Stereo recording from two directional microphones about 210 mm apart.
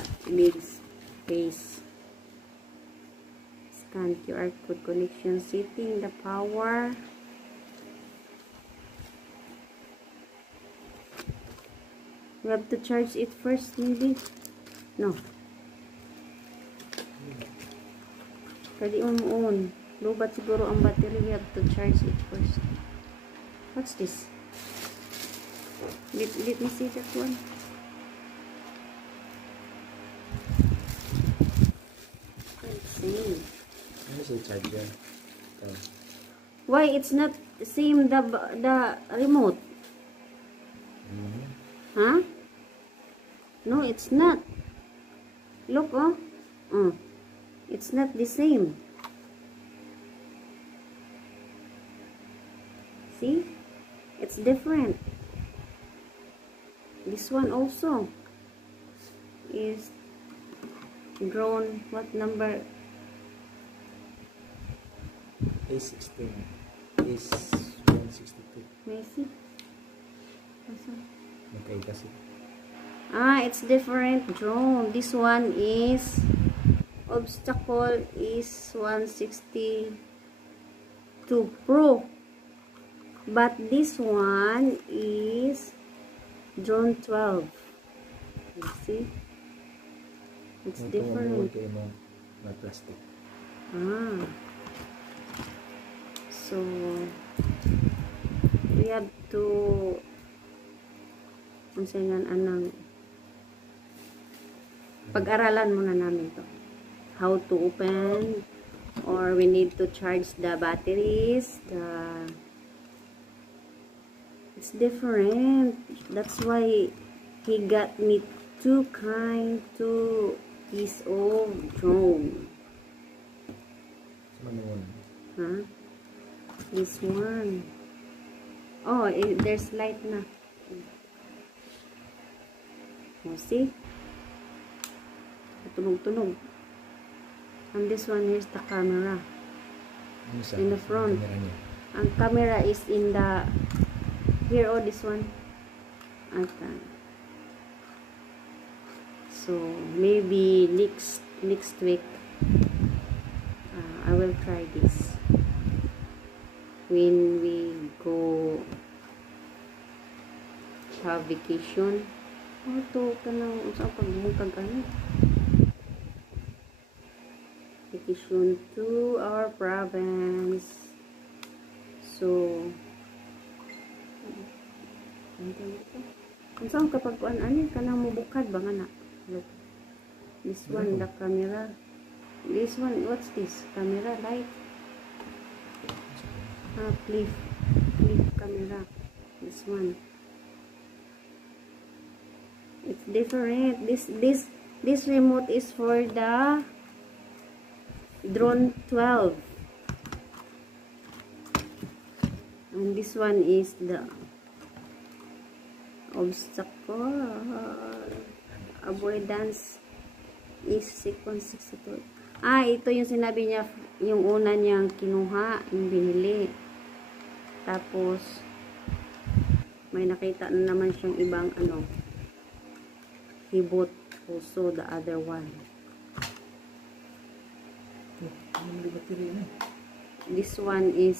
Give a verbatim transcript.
email space. Scan Q R code, connection setting, the power. We have to charge it first, maybe? No. Pwede on. Low bat siguro ang battery. We have to charge it first. What's this? Let, let me see that one. Let's see. There's a charger. Oh. Why it's not the same the the remote? Mm-hmm. Huh? No, it's not. Look, oh. Oh. It's not the same. See? It's different. This one also is drawn. What number? A sixteen. Is one sixty-two. May I see? Okay, kasi. Ah, it's different drone. This one is obstacle is one sixty-two Pro. But this one is drone twelve. You see? It's different. Not plastic. Ah. So we have to anong anang pag-aralan muna namin to. How to open, or we need to charge the batteries. The it's different. That's why he got me two kind, two piece of drone. Huh? This one. Oh, it, there's light na. Oh, see? Tunog-tunog. And this one, here's the camera. In the front. Ang camera is in the here, oh, this one. Okay. So maybe next next week uh, I will try this when we go have vacation. Oh, to kanang unsa pagmungkag ano? Vacation to our province. So kung saan kapag kuan ani kanang mubukad ba nga na? Look. This one, the camera. This one, what's this? Camera light. Ah, flip. Flip camera. This one. It's different. This this this remote is for the drone twelve. And this one is the obstacle avoidance is sequence sixty-two. Ah, ito yung sinabi niya, yung una niyang kinuha, yung binili. Tapos may nakita na naman siyang ibang ano, he bought also the other one. This one is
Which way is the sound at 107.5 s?
5° left (ahead or behind).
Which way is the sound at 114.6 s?
5° left (ahead or behind).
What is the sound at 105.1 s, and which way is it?
Speech, 5° left (ahead or behind).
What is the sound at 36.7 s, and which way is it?
Speech, 5° right (ahead or behind).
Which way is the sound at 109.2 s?
5° left (ahead or behind).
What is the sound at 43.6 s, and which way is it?
Speech, 15° right (ahead or behind).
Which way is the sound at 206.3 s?
10° left (ahead or behind).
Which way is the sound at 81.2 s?
Centre (ahead or behind).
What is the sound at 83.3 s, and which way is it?
Speech, 5° left (ahead or behind).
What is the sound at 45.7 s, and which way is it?
Speech, centre (ahead or behind).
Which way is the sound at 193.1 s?
Centre (ahead or behind).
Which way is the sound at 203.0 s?
5° left (ahead or behind).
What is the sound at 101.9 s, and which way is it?
Speech, centre (ahead or behind).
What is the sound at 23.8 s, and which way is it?
Speech, 5° left (ahead or behind).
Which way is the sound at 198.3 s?
Centre (ahead or behind).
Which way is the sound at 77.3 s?
5° left (ahead or behind).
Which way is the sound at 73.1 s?
5° left (ahead or behind).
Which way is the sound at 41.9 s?
15° right (ahead or behind).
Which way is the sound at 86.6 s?
Centre (ahead or behind).